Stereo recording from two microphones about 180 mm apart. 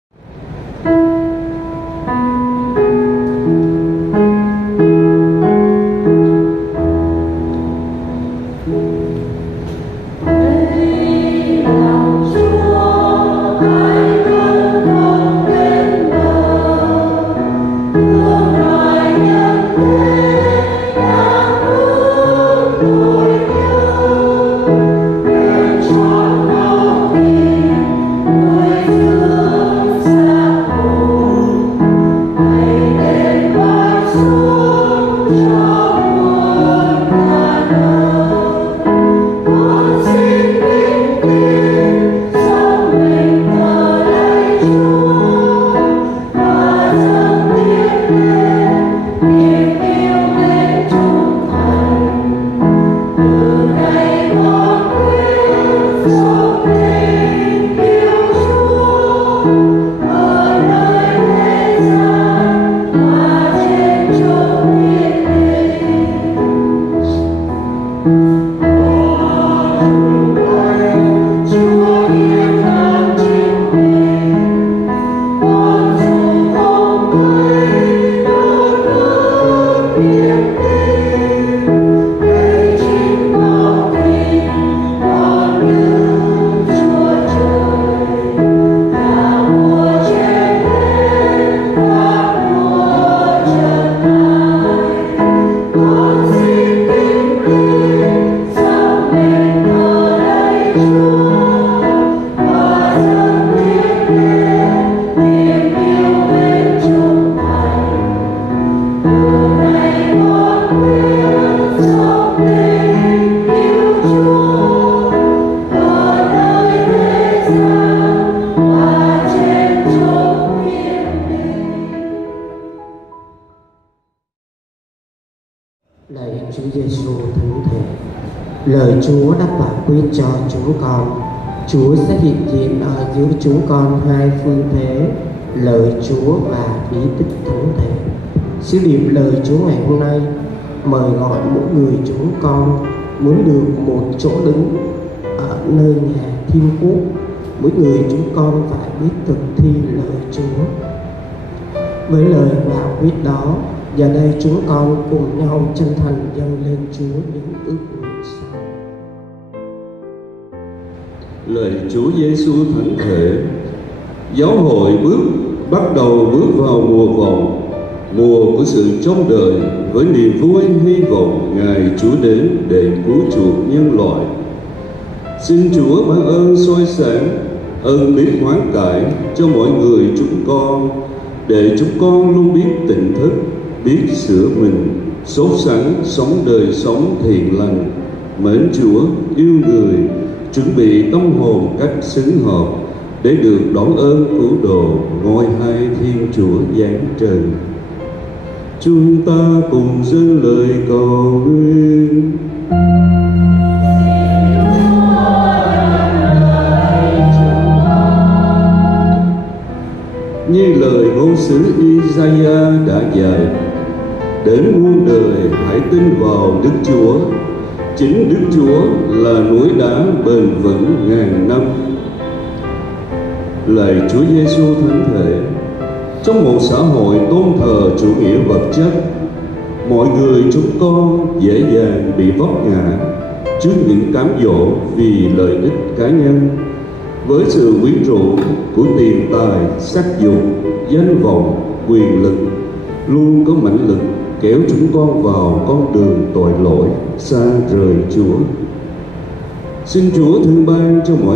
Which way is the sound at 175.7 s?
40° left (ahead or behind).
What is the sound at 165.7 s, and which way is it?
Music, 40° left (ahead or behind).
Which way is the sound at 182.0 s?
40° left (ahead or behind).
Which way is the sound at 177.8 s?
40° left (ahead or behind).